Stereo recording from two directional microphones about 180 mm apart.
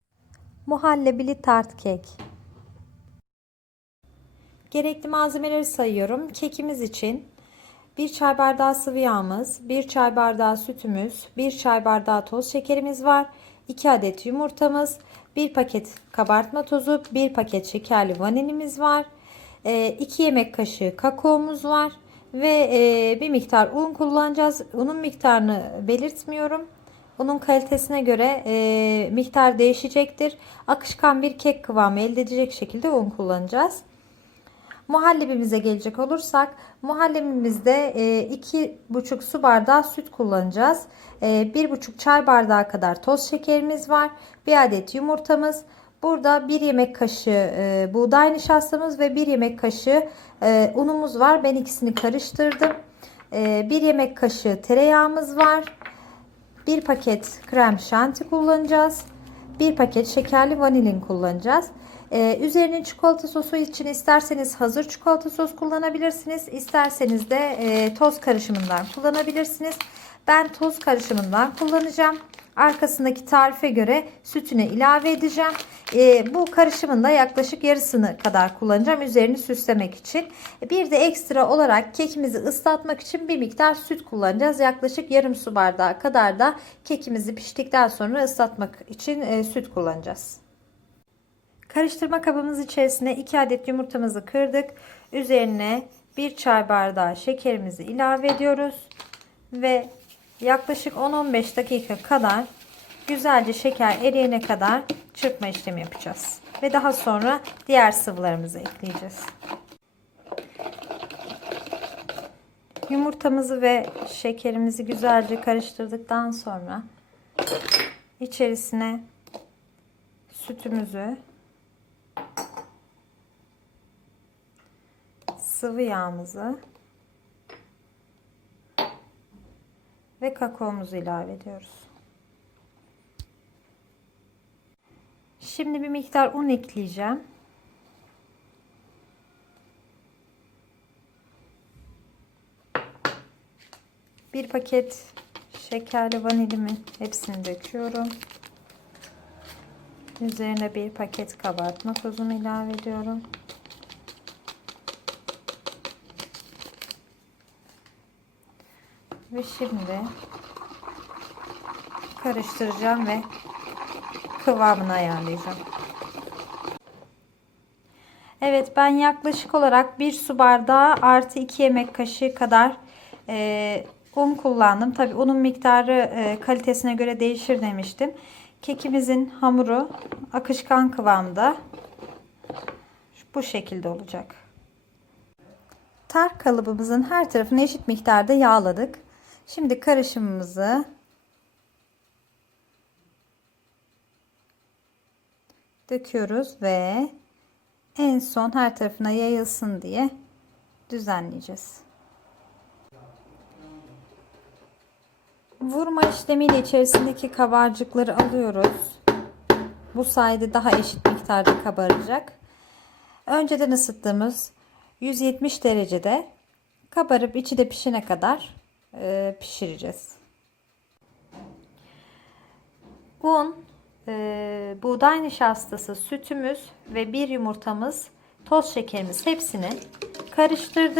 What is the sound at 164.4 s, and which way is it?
A woman's voice, 10° left (ahead or behind).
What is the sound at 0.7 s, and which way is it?
A woman's voice, 15° left (ahead or behind).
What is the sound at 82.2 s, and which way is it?
Speech, 5° left (ahead or behind).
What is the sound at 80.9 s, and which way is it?
A woman's voice, 20° left (ahead or behind).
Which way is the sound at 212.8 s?
20° left (ahead or behind).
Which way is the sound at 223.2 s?
10° left (ahead or behind).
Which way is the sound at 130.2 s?
10° left (ahead or behind).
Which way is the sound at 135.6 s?
5° left (ahead or behind).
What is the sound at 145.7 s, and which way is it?
Speech, 10° left (ahead or behind).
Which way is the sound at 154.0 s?
35° right (ahead or behind).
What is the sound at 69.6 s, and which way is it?
A woman's voice, 10° left (ahead or behind).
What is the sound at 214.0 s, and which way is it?
Speech, 25° left (ahead or behind).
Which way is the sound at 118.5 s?
5° left (ahead or behind).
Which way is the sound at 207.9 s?
20° left (ahead or behind).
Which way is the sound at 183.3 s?
10° left (ahead or behind).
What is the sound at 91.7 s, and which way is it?
A woman's voice, 15° left (ahead or behind).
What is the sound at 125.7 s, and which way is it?
A woman's voice, 10° left (ahead or behind).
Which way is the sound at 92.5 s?
15° left (ahead or behind).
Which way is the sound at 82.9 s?
20° left (ahead or behind).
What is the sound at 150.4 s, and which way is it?
Speech, 5° left (ahead or behind).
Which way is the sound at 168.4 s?
5° left (ahead or behind).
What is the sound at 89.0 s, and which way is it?
A woman's voice, 10° left (ahead or behind).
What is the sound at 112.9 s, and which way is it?
A woman's voice, 5° left (ahead or behind).